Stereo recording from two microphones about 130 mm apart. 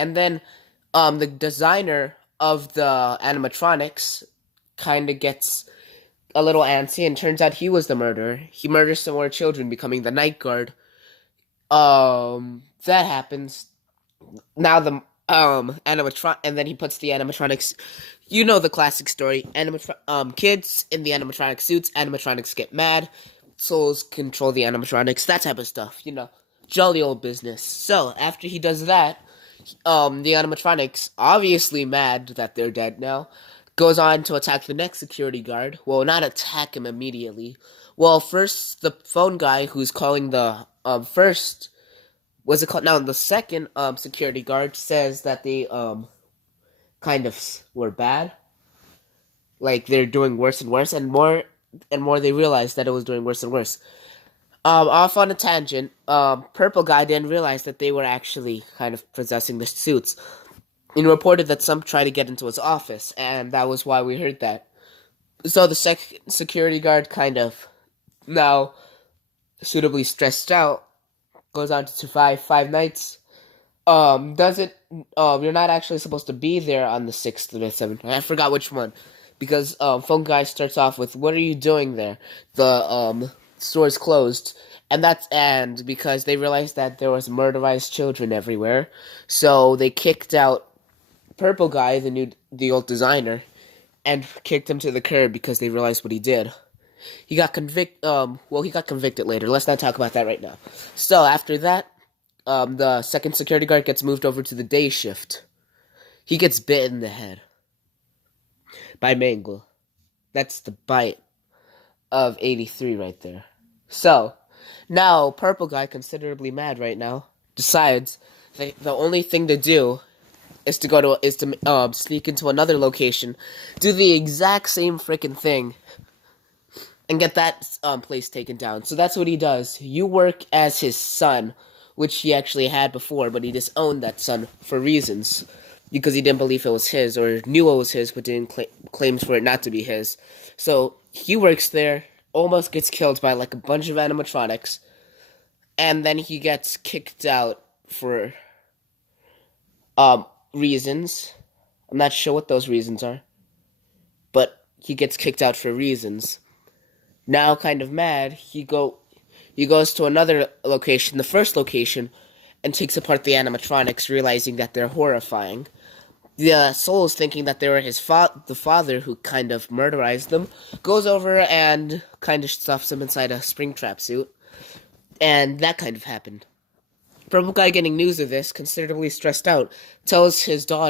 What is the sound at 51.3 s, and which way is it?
Speech, 55° left (ahead or behind).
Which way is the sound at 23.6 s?
35° left (ahead or behind).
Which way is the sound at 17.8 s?
55° left (ahead or behind).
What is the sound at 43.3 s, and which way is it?
Speech, 40° left (ahead or behind).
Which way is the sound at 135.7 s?
60° left (ahead or behind).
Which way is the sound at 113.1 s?
40° left (ahead or behind).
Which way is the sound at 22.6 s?
55° left (ahead or behind).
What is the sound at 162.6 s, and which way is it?
Speech, 55° left (ahead or behind).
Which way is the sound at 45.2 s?
65° left (ahead or behind).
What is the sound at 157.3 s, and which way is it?
Speech, 65° left (ahead or behind).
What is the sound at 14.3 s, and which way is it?
Speech, 60° left (ahead or behind).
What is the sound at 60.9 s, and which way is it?
Speech, 45° left (ahead or behind).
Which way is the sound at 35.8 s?
40° left (ahead or behind).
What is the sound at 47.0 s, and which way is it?
Speech, 65° left (ahead or behind).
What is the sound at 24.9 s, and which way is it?
Speech, 90° left.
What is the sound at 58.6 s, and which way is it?
Speech, 35° left (ahead or behind).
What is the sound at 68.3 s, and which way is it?
Speech, 50° left (ahead or behind).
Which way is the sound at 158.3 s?
55° left (ahead or behind).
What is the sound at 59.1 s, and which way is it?
Speech, 50° left (ahead or behind).